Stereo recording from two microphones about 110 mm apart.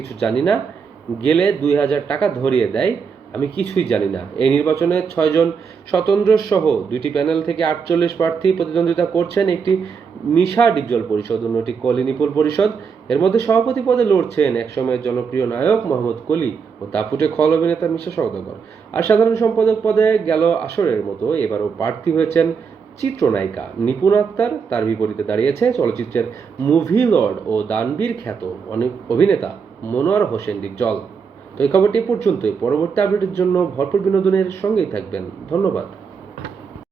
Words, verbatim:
কিছু জানি না, গেলে দুই হাজার টাকা ধরিয়ে দেয়, আমি কিছুই জানি না। এই নির্বাচনে ছয়জন স্বতন্ত্র সহ দুইটি প্যানেল থেকে আটচল্লিশ প্রার্থী প্রতিদ্বন্দ্বিতা করছেন। একটি মিশা ডিপজল পরিষদ, অন্যটি কলিনিপুর পরিষদ। এর মধ্যে সভাপতি পদে লড়ছেন একসময়ের জনপ্রিয় নায়ক মোহাম্মদ কলি ও তাপুটে খল অভিনেতা মিশা সওদাগর। আর সাধারণ সম্পাদক পদে গেল আসরের মতো এবারও প্রার্থী হয়েছেন চিত্রনায়িকা নিপুণ আক্তার। তার বিপরীতে দাঁড়িয়েছে চলচ্চিত্রের মুভি লর্ড ও দানবীর খ্যাত অনেক অভিনেতা মনোয়ার হোসেন ডিপজল। তো এই খবরটি পর্যন্তই। পরবর্তী আপডেটের জন্য ভরপুর বিনোদনের সঙ্গেই থাকবেন। ধন্যবাদ।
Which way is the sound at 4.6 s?
25° left (ahead or behind).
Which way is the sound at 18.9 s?
25° left (ahead or behind).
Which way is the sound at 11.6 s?
10° left (ahead or behind).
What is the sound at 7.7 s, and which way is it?
Speech, 15° left (ahead or behind).